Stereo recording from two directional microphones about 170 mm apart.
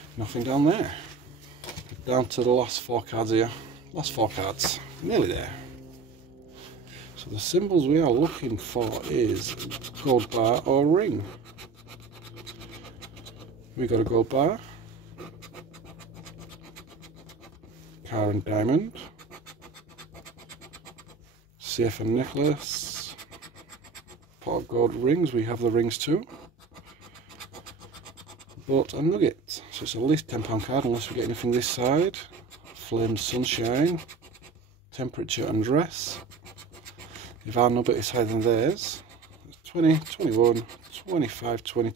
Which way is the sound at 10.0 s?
55° right (ahead or behind).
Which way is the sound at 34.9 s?
35° right (ahead or behind).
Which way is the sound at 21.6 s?
40° right (ahead or behind).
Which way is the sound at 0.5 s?
35° right (ahead or behind).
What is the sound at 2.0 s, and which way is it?
Speech, 35° right (ahead or behind).